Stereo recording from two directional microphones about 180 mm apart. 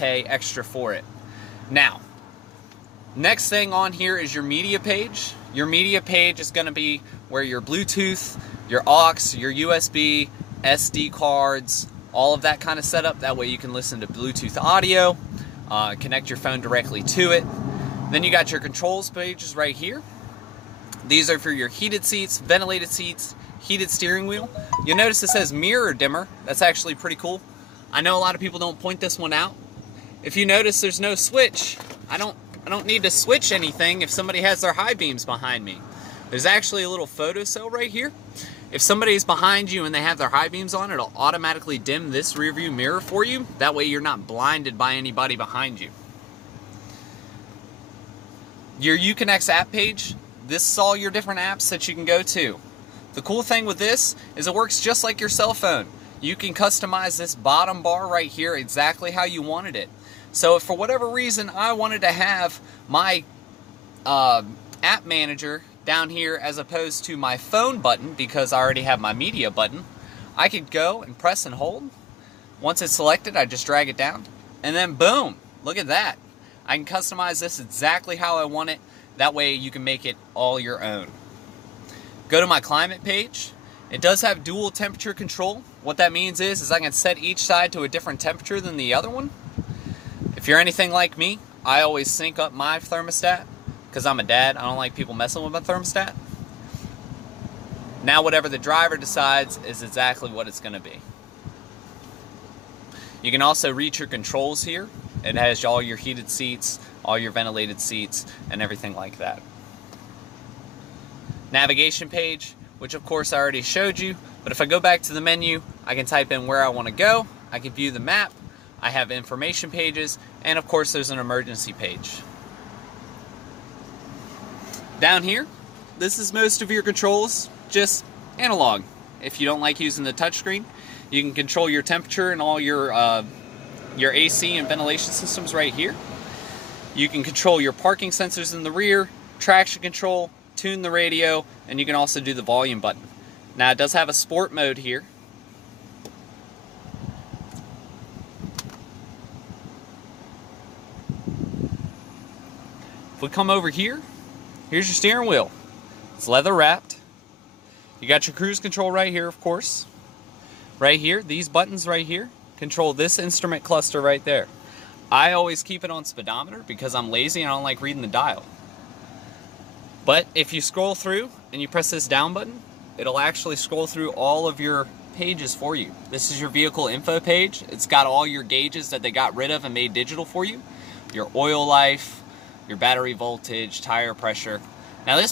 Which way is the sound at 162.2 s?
10° right (ahead or behind).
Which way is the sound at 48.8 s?
5° left (ahead or behind).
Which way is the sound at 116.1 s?
5° left (ahead or behind).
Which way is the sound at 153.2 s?
Centre (ahead or behind).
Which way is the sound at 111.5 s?
5° left (ahead or behind).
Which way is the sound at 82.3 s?
Centre (ahead or behind).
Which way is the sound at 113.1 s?
Centre (ahead or behind).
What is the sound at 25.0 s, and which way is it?
Speech, 5° left (ahead or behind).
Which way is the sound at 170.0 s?
5° right (ahead or behind).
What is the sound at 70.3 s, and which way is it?
Speech, centre (ahead or behind).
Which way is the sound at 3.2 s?
5° left (ahead or behind).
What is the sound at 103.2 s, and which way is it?
Speech, 5° left (ahead or behind).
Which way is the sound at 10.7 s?
5° left (ahead or behind).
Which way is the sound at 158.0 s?
10° right (ahead or behind).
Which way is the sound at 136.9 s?
5° left (ahead or behind).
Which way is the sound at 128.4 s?
10° left (ahead or behind).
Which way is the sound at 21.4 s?
Centre (ahead or behind).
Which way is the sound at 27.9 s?
Centre (ahead or behind).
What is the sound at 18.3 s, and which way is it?
Speech, 5° left (ahead or behind).